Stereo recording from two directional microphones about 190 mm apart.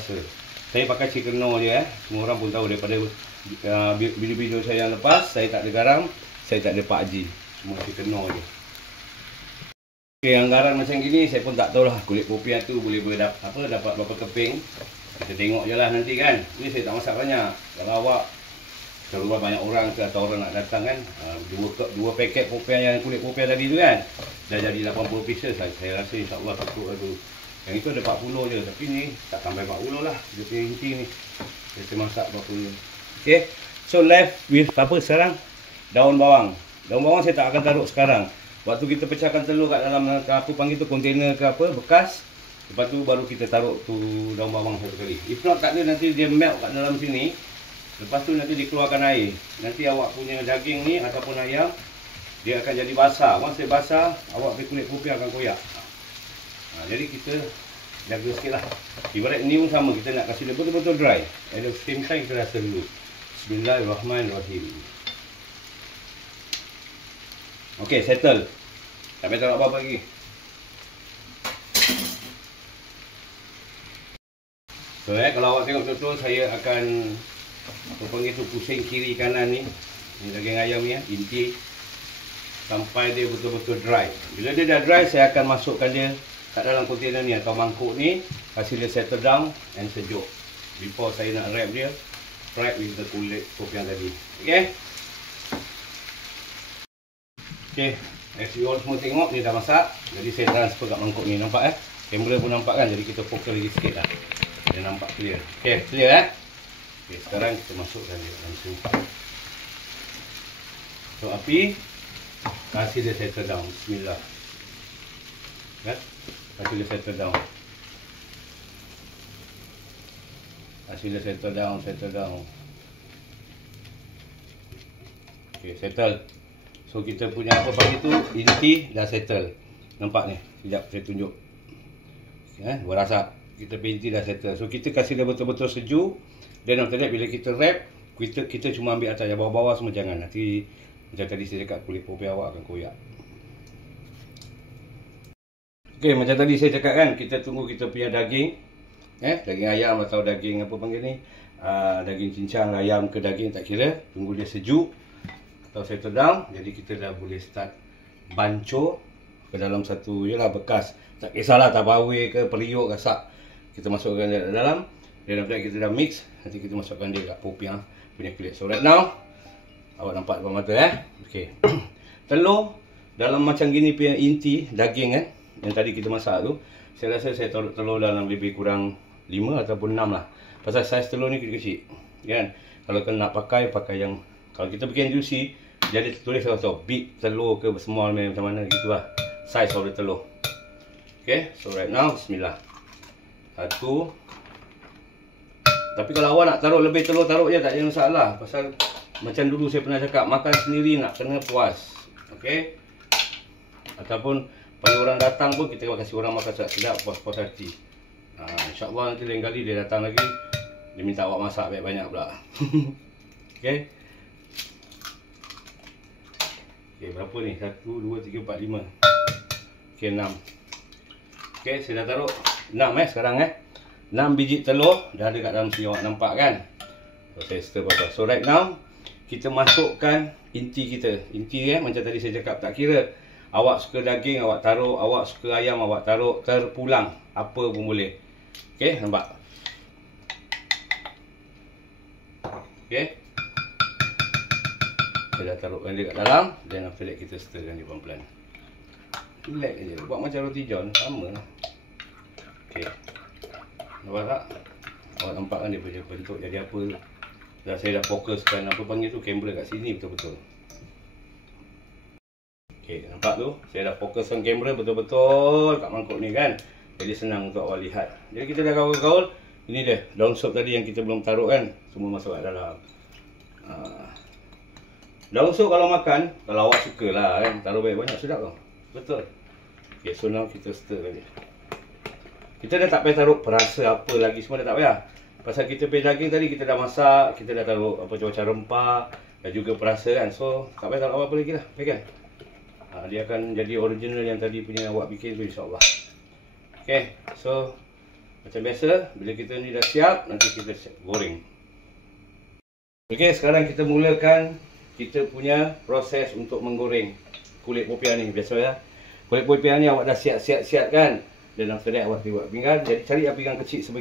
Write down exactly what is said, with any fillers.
Saya pakai chicken knorr je eh. Semua orang pun tahu daripada uh, video-video saya yang lepas, saya tak ada garam, saya tak ada pakji. Semua chicken knorr je. Okey, yang garam macam gini saya pun tak tahulah kulit popiah tu boleh berdap, apa dapat berapa keping. Kita tengok je lah nanti kan. Ini saya tak masak banyak. Kalau awak kalau banyak orang ke atau orang nak datang kan, uh, dua dua paket popiah yang kulit popiah tadi tu kan, dah jadi lapan puluh pieces. Saya, saya rasa insya-Allah cukup lah tu. Yang itu ada empat puluh je, tapi ni tak sampai empat puluh lah. Dia punya inti ni. Kita masak berapa ni. Okey. So left with apa sekarang? Daun bawang. Daun bawang saya tak akan taruh sekarang. Waktu kita pecahkan telur kat dalam apa panggil tu kontainer ke apa bekas, lepas tu baru kita taruh tu daun bawang satu kali. If not tak ada, nanti dia melt kat dalam sini. Lepas tu nanti dikeluarkan air. Nanti awak punya daging ni ataupun ayam dia akan jadi basah. Once dia basah, awak punya kulit popiah akan koyak. Ha, jadi kita jaga sikit lah. Ibarat ni pun sama, kita nak kasih dia betul-betul dry. At the same time kita rasa dulu. Bismillahirrahmanirrahim. Ok, settle. Tak payah taruh apa-apa lagi. So eh, kalau awak tengok betul-betul, saya akan apa panggil tu pusing kiri kanan ni. Ni daging ayam ni ya, inti. Sampai dia betul-betul dry. Bila dia dah dry, saya akan masukkan dia kat dalam kontainer ni atau mangkuk ni, kasih dia settle down and sejuk before saya nak wrap dia fried with the kulit popiah tadi. Okay. Okay, as you all semua tengok ni dah masak. Jadi saya transfer kat mangkuk ni. Nampak eh, kamera pun nampak kan. Jadi kita fokus lagi sikit lah, dia nampak clear. Okay, clear eh. Okay, sekarang kita masukkan dia langsung. So api, kasih dia settle down. Bismillah. Kan? Kasih dia settle down. Kasih dia settle down, settle down. Okay, settle. So kita punya apa pagi tu, inti dah settle. Nampak ni? Sekejap saya tunjuk. Eh, berasap. Kita punya inti dah settle. So kita kasih dia betul-betul sejuk. Dan after that, bila kita wrap, kita kita cuma ambil atas, bawah-bawah semua jangan. Nanti macam tadi saya cakap, kulit popiah awak akan koyak. Okey, macam tadi saya cakap kan, kita tunggu kita punya daging, eh, daging ayam atau daging apa panggil ni, uh, daging cincang, ayam ke daging tak kira, tunggu dia sejuk atau settle down. Jadi kita dah boleh start bancuh ke dalam satu yalah bekas, tak kisahlah tabawir ke periuk ke sak, kita masukkan dia dalam. Dan after kita dah mix, nanti kita masukkan dia kat popiah punya kulit. So right now awak nampak depan mata eh. Okey. Telur dalam macam gini punya inti daging kan, yang tadi kita masak tu, saya rasa saya taruh telur dalam lebih kurang lima ataupun enam lah. Pasal saiz telur ni kecil-kecil kan. Kalau kau nak pakai, pakai yang, kalau kita bikin juicy, jadi tulis atau big telur ke small macam mana gitu lah size of the telur. Okay, so right now bismillah. Satu. Tapi kalau awak nak taruh lebih telur, taruh je, tak ada masalah. Pasal macam dulu saya pernah cakap, makan sendiri nak kena puas. Okay. Ataupun pada orang datang pun kita kasih orang makan sedap, puas-puas hati. Ha, InsyaAllah nanti lain kali dia datang lagi, dia minta awak masak banyak-banyak pula. Okay. Okay, berapa ni? Satu, dua, tiga, empat, lima. Okay, enam. Okay, saya dah taruh enam eh sekarang eh. enam biji telur dah ada kat dalam sini, awak nampak kan? So, saya stir apa-apa. So right now kita masukkan inti kita. Inti eh macam tadi saya cakap, tak kira awak suka daging awak taruh, awak suka ayam awak taruh, terpulang apa pun boleh. Okey, nampak? Okey. Saya dah taruhkan dia kat dalam, dan after that kita stirkan dia pelan-pelan. Relax je, buat macam roti john, sama lah. Okey. Nampak tak? Awak nampak kan dia punya bentuk jadi apa tu. Dah saya dah fokuskan apa panggil tu, kamera kat sini betul-betul. Okey, nampak tu? Saya dah fokuskan kamera betul-betul kat mangkuk ni kan. Jadi senang untuk awak lihat. Jadi kita dah gaul-gaul. Ini dia, daun sop tadi yang kita belum taruh kan. Semua masuk kat dalam. Ha. Daun sop kalau makan, kalau awak suka lah kan, taruh banyak-banyak sedap tau. Betul. Okey, so now kita stir dia. Kita dah tak payah taruh perasa apa lagi, semua dah tak payah. Pasal kita punya daging tadi kita dah masak, kita dah taruh apa macam rempah dan juga perasa kan. So tak payah taruh apa-apa lagi lah, okay kan? Ha, dia akan jadi original yang tadi punya awak bikin tu, insyaAllah. Okay, so macam biasa, bila kita ni dah siap, nanti kita goreng. Okay, sekarang kita mulakan kita punya proses untuk menggoreng kulit popiah ni. Biasa ya, kulit popiah ni awak dah siap-siap-siap kan. Dan after that awak buat pinggan. Jadi cari pinggan kecil sebegini.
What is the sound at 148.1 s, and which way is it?
Speech, 45° right (ahead or behind).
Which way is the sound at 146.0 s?
25° right (ahead or behind).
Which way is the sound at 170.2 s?
35° right (ahead or behind).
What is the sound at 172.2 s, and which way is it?
Speech, 40° right (ahead or behind).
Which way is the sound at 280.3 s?
35° right (ahead or behind).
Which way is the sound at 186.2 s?
40° right (ahead or behind).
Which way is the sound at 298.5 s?
35° right (ahead or behind).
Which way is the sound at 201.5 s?
40° right (ahead or behind).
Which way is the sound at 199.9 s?
30° right (ahead or behind).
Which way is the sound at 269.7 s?
40° right (ahead or behind).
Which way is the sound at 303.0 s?
40° right (ahead or behind).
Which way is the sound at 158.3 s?
40° right (ahead or behind).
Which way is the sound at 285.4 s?
35° right (ahead or behind).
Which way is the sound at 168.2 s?
45° right (ahead or behind).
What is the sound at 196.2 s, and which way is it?
Speech, 40° right (ahead or behind).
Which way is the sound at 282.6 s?
35° right (ahead or behind).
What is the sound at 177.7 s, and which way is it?
Speech, 40° right (ahead or behind).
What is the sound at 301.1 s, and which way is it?
Speech, 35° right (ahead or behind).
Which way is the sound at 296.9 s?
35° right (ahead or behind).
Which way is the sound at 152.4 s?
40° right (ahead or behind).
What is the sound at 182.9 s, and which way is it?
Speech, 40° right (ahead or behind).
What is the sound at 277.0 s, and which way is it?
Speech, 35° right (ahead or behind).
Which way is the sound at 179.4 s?
35° right (ahead or behind).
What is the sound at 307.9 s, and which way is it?
Speech, 35° right (ahead or behind).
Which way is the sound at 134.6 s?
45° right (ahead or behind).